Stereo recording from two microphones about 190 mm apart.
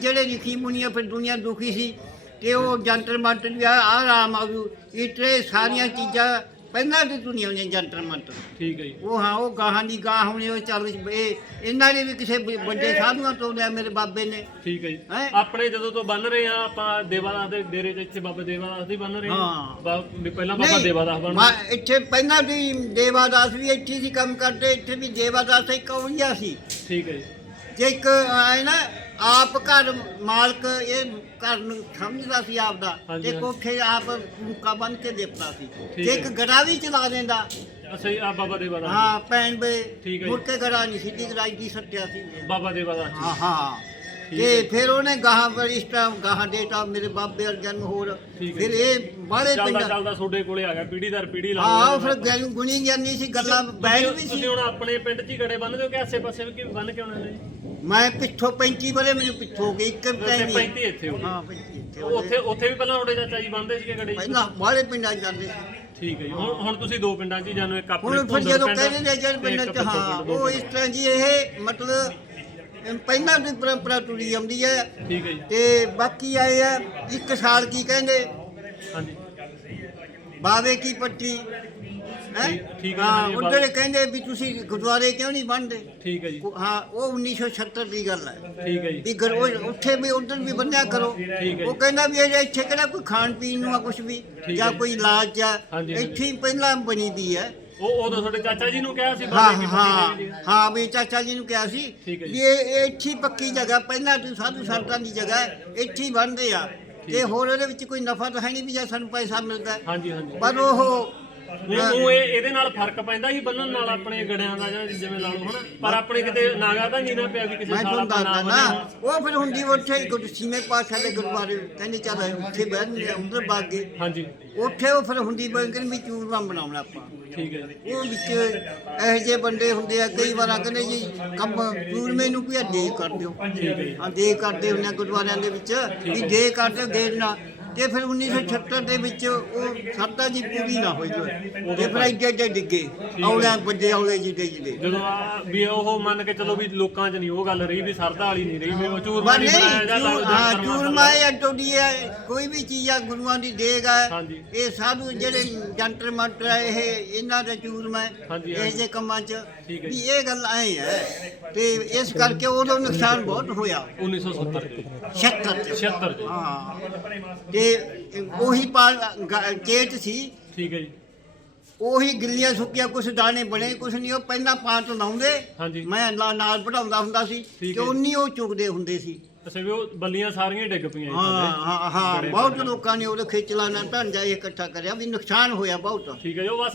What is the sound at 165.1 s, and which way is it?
A man's voice, 15° right (ahead or behind).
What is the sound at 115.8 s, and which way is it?
Speech, 5° left (ahead or behind).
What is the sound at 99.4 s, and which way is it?
Speech, 15° right (ahead or behind).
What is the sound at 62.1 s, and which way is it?
A man's voice, 10° left (ahead or behind).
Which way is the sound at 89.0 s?
15° right (ahead or behind).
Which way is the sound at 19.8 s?
5° left (ahead or behind).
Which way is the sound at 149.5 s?
15° right (ahead or behind).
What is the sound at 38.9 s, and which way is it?
A man's voice, 15° right (ahead or behind).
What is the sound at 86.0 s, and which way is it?
A man's voice, 10° left (ahead or behind).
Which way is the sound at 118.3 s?
15° right (ahead or behind).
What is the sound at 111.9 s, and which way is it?
Speech, 5° left (ahead or behind).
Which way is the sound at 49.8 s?
10° left (ahead or behind).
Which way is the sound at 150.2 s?
15° right (ahead or behind).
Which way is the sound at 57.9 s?
15° right (ahead or behind).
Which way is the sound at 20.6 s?
20° right (ahead or behind).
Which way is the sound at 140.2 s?
15° right (ahead or behind).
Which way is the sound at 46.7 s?
15° right (ahead or behind).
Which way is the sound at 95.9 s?
15° right (ahead or behind).